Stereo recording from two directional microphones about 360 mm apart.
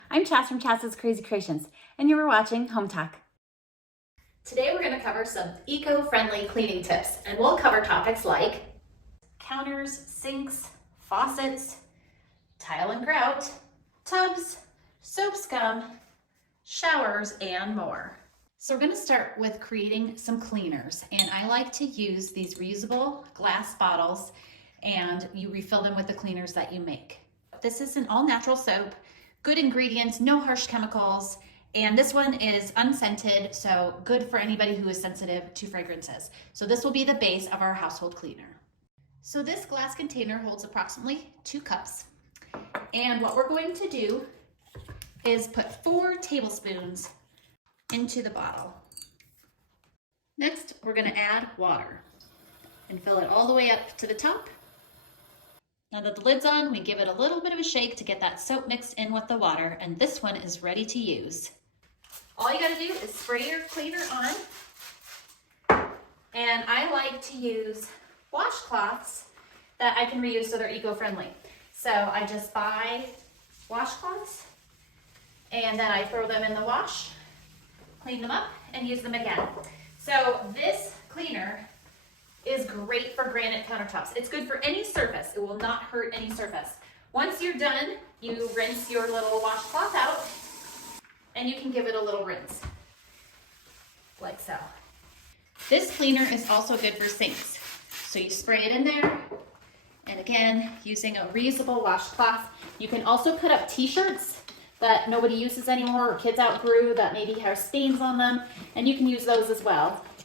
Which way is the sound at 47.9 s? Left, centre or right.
Right.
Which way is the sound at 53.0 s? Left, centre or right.
Left.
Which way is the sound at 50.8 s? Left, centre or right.
Left.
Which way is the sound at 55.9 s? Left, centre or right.
Centre.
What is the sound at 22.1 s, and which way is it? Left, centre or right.
A woman's voice, right.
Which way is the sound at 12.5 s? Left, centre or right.
Centre.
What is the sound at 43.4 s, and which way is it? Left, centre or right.
A woman's voice, right.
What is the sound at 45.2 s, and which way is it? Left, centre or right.
A woman's voice, right.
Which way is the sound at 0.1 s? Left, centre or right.
Centre.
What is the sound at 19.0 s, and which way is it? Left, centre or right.
A woman's voice, right.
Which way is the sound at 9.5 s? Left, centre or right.
Centre.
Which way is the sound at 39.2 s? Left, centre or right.
Right.